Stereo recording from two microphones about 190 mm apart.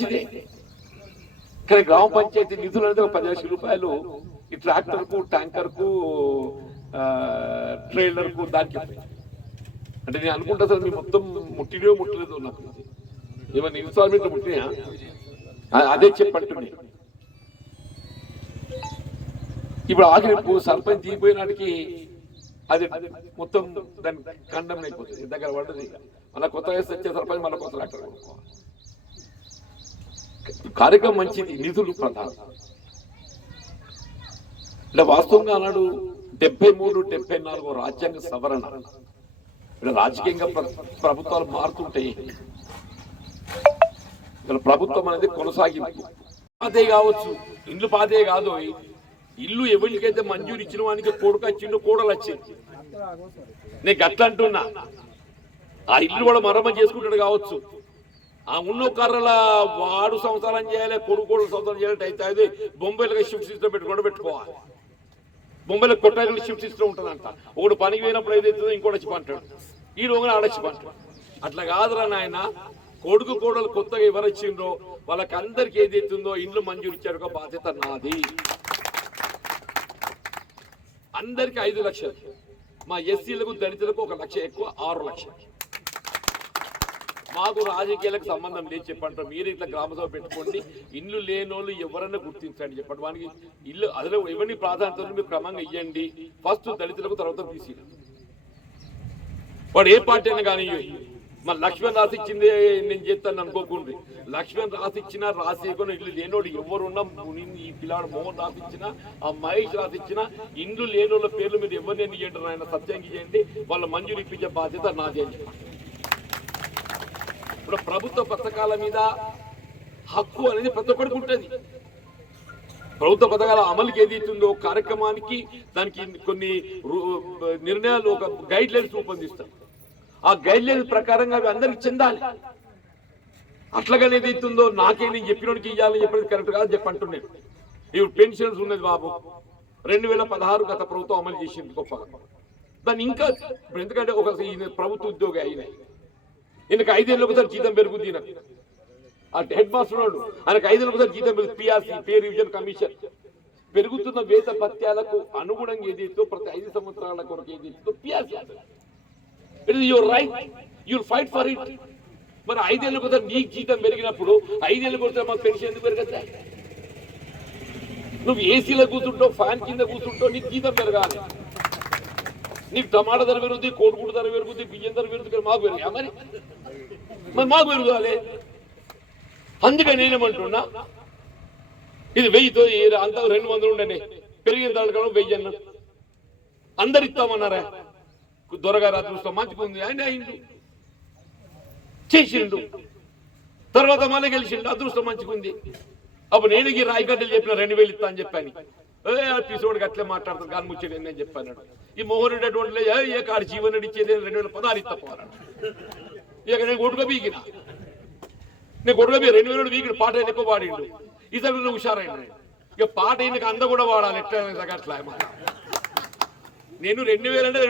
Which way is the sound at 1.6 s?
30° left (ahead or behind).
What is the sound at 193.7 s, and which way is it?
A man's voice, 30° left (ahead or behind).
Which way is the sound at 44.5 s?
30° left (ahead or behind).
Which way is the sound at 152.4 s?
25° left (ahead or behind).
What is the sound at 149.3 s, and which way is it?
A man's voice, 30° left (ahead or behind).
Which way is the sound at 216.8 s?
5° left (ahead or behind).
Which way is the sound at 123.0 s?
30° left (ahead or behind).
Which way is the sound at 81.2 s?
30° left (ahead or behind).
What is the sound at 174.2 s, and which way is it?
A man's voice, 30° left (ahead or behind).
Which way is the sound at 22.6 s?
30° left (ahead or behind).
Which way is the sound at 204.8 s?
25° left (ahead or behind).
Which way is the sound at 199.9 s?
25° left (ahead or behind).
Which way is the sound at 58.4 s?
30° left (ahead or behind).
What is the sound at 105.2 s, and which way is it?
A man's voice, 30° left (ahead or behind).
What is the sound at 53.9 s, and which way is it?
A man's voice, 30° left (ahead or behind).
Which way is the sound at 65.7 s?
30° left (ahead or behind).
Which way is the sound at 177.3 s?
30° left (ahead or behind).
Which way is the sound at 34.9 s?
30° left (ahead or behind).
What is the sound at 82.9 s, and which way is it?
A man's voice, 25° left (ahead or behind).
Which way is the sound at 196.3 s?
30° left (ahead or behind).